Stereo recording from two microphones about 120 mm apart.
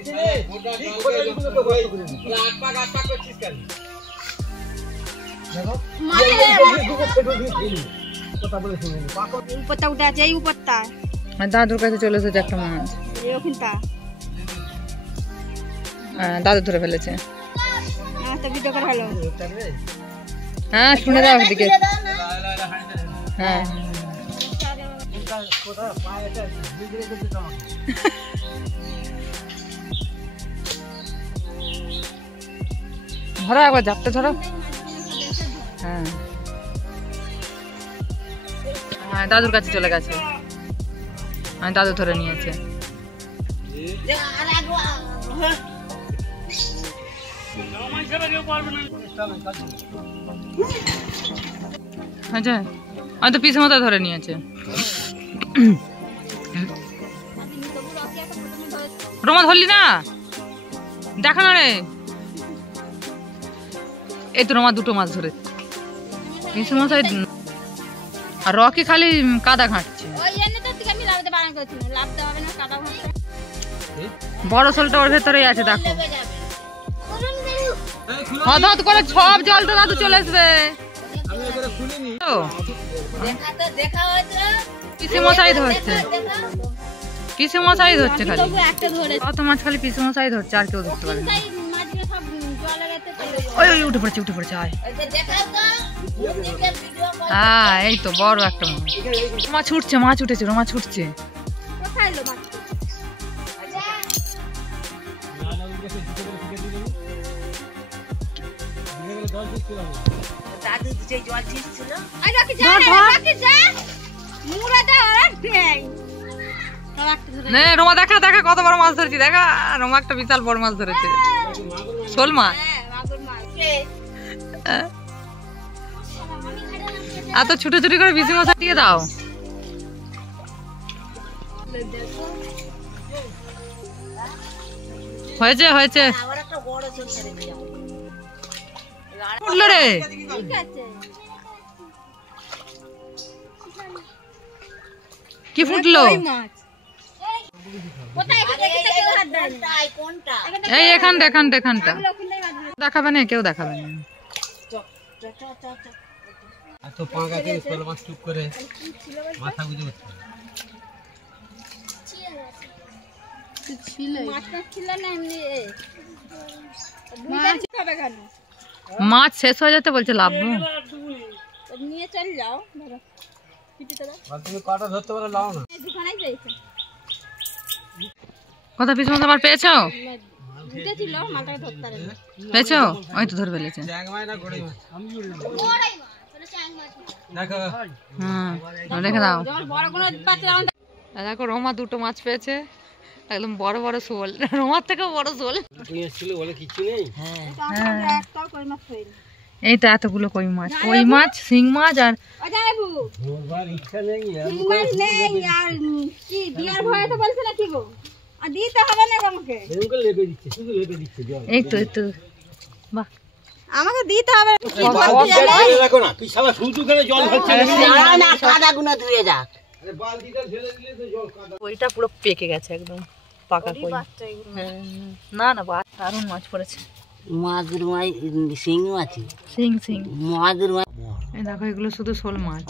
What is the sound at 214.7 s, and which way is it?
Speech, centre (ahead or behind).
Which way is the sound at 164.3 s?
45° left (ahead or behind).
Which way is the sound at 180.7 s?
30° left (ahead or behind).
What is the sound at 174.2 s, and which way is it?
Speech, 15° right (ahead or behind).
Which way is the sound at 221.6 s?
10° left (ahead or behind).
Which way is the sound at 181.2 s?
50° left (ahead or behind).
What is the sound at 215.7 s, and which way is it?
Speech, 35° right (ahead or behind).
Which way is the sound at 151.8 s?
65° left (ahead or behind).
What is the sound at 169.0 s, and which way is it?
Speech, centre (ahead or behind).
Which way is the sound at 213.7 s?
35° right (ahead or behind).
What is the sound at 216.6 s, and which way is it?
Speech, 65° right (ahead or behind).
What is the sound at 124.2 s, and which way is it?
Music, centre (ahead or behind).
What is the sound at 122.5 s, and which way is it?
Music, 20° left (ahead or behind).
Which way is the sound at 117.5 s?
5° left (ahead or behind).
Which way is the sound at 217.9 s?
35° right (ahead or behind).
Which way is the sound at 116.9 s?
45° left (ahead or behind).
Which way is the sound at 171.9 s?
60° left (ahead or behind).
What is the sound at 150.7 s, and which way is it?
Speech, centre (ahead or behind).